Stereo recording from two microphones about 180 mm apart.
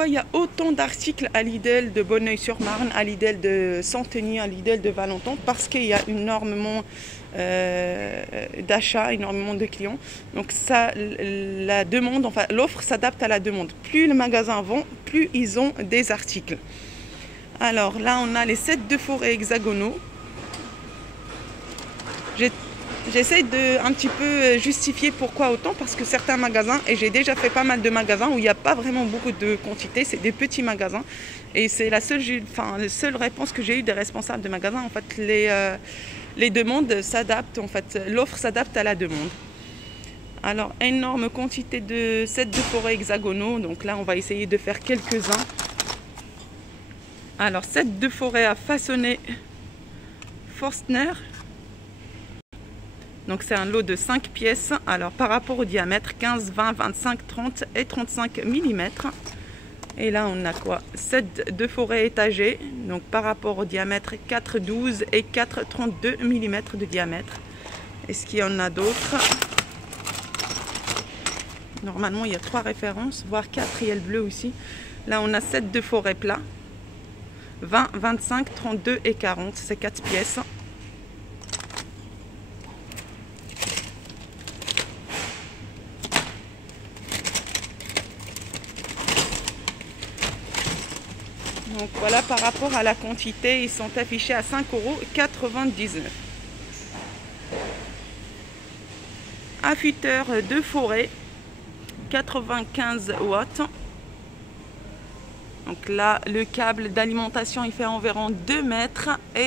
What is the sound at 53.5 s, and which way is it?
Speech, 5° left (ahead or behind).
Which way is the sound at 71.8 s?
20° left (ahead or behind).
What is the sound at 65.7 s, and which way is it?
Speech, 15° left (ahead or behind).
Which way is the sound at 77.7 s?
15° left (ahead or behind).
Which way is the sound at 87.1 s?
55° left (ahead or behind).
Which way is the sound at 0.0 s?
5° right (ahead or behind).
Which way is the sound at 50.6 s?
5° left (ahead or behind).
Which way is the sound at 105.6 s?
10° left (ahead or behind).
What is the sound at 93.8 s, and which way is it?
Speech, 5° right (ahead or behind).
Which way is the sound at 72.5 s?
15° left (ahead or behind).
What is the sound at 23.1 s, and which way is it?
Speech, 10° right (ahead or behind).